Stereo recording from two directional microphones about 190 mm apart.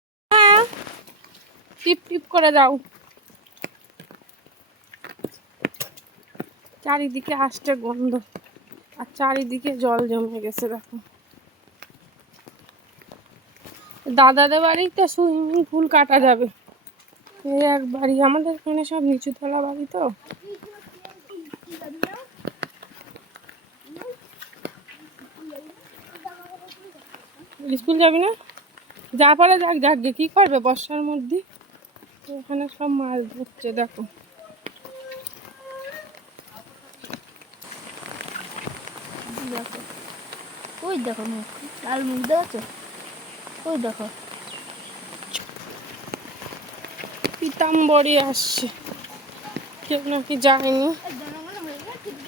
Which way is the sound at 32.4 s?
35° right (ahead or behind).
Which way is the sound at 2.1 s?
25° right (ahead or behind).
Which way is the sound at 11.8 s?
65° right (ahead or behind).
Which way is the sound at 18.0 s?
30° right (ahead or behind).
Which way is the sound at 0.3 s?
25° right (ahead or behind).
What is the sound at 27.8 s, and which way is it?
Speech, 30° right (ahead or behind).